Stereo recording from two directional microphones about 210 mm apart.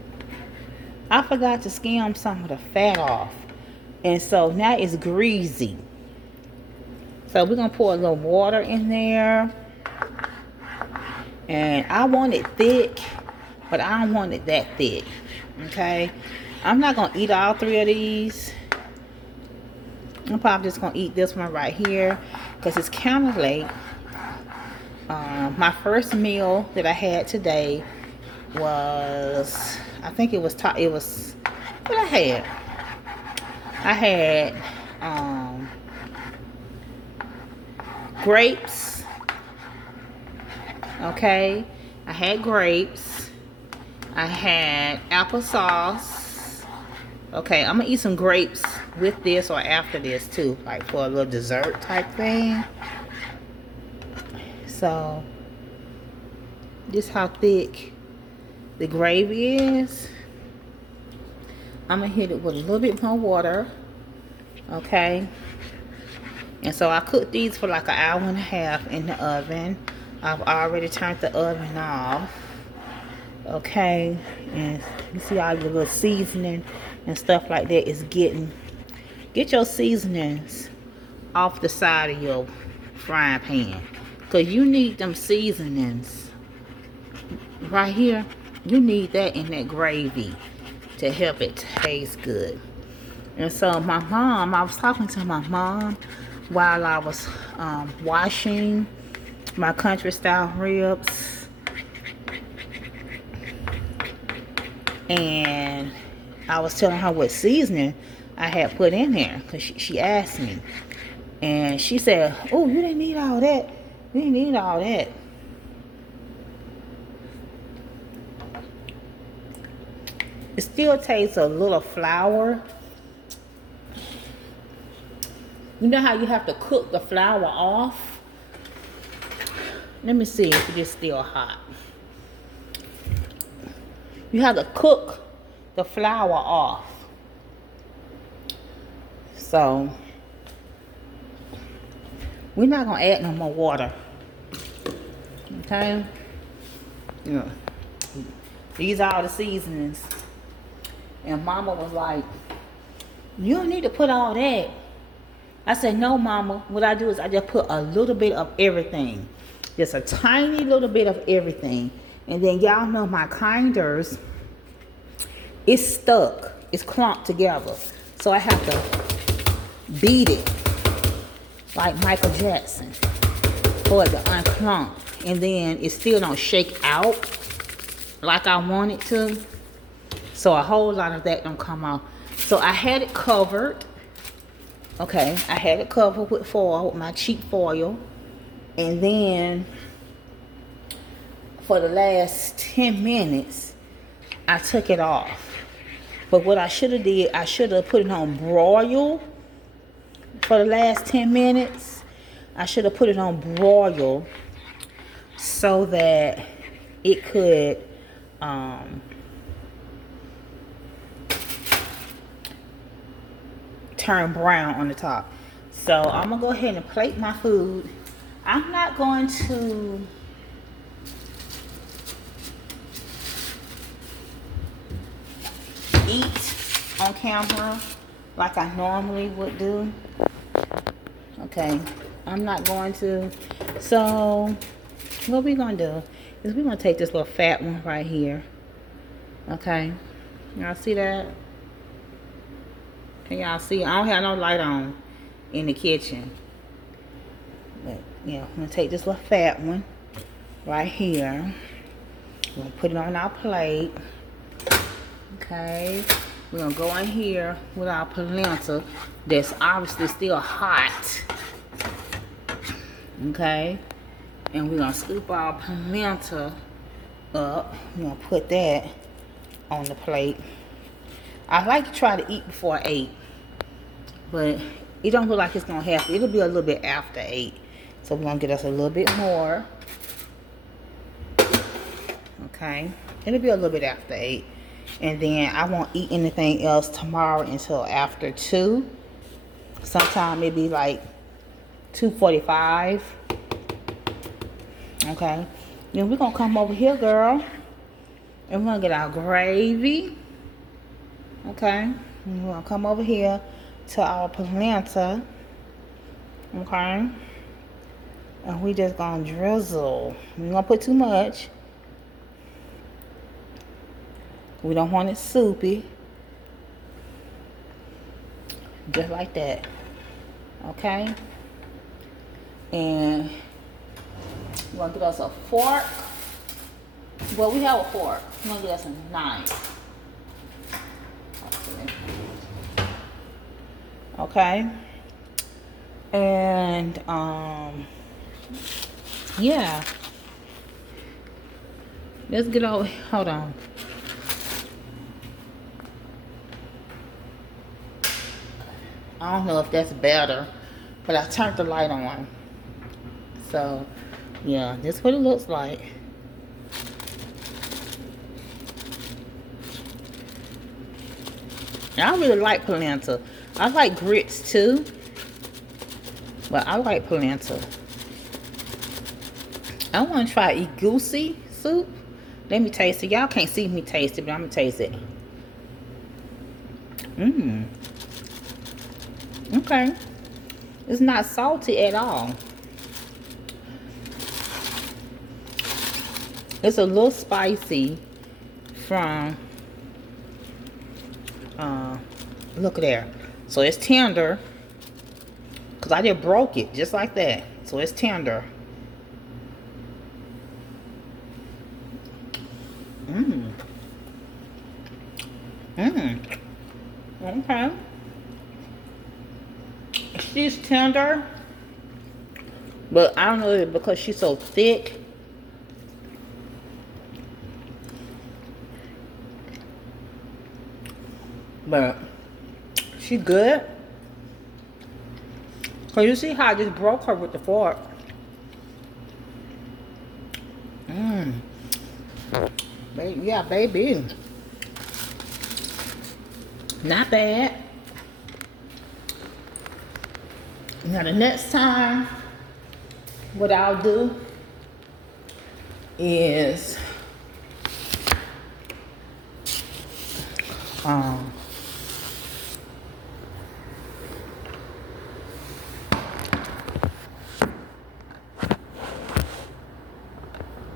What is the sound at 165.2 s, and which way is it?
A woman's voice, 10° left (ahead or behind).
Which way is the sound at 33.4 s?
Centre (ahead or behind).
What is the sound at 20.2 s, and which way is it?
Speech, centre (ahead or behind).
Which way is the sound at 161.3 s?
20° left (ahead or behind).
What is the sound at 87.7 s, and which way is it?
A woman's voice, centre (ahead or behind).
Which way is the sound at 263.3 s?
Centre (ahead or behind).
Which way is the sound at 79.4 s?
Centre (ahead or behind).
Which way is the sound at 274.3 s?
5° left (ahead or behind).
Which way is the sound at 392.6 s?
Centre (ahead or behind).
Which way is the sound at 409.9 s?
10° right (ahead or behind).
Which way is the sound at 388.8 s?
5° left (ahead or behind).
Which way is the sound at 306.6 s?
Centre (ahead or behind).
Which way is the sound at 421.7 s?
10° left (ahead or behind).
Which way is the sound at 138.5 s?
20° right (ahead or behind).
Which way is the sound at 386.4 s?
5° left (ahead or behind).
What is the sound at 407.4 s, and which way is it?
Speech, 5° right (ahead or behind).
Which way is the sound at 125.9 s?
35° right (ahead or behind).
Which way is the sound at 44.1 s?
Centre (ahead or behind).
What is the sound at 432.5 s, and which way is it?
Speech, 10° left (ahead or behind).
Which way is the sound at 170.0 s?
15° left (ahead or behind).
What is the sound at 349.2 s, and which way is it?
Speech, 5° left (ahead or behind).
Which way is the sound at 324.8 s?
20° right (ahead or behind).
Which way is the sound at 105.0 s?
5° right (ahead or behind).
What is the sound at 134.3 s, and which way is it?
A woman's voice, centre (ahead or behind).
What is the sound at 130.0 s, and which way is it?
Speech, 30° right (ahead or behind).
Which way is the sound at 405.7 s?
Centre (ahead or behind).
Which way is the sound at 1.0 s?
5° right (ahead or behind).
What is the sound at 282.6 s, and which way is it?
A woman's voice, 10° right (ahead or behind).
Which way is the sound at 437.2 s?
20° left (ahead or behind).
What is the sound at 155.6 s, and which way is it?
A woman's voice, centre (ahead or behind).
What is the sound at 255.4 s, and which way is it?
Speech, 15° right (ahead or behind).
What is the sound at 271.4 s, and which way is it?
Speech, centre (ahead or behind).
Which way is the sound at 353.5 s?
5° right (ahead or behind).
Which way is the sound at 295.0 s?
5° right (ahead or behind).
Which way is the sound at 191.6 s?
20° right (ahead or behind).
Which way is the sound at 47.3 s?
5° right (ahead or behind).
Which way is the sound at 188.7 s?
15° left (ahead or behind).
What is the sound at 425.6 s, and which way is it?
Speech, centre (ahead or behind).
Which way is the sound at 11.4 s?
Centre (ahead or behind).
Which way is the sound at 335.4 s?
Centre (ahead or behind).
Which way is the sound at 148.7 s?
Centre (ahead or behind).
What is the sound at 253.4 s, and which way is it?
Speech, 5° right (ahead or behind).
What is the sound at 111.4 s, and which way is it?
Speech, 5° right (ahead or behind).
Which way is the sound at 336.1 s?
10° left (ahead or behind).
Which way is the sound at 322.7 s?
15° right (ahead or behind).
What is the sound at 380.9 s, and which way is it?
Speech, 5° left (ahead or behind).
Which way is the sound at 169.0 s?
Centre (ahead or behind).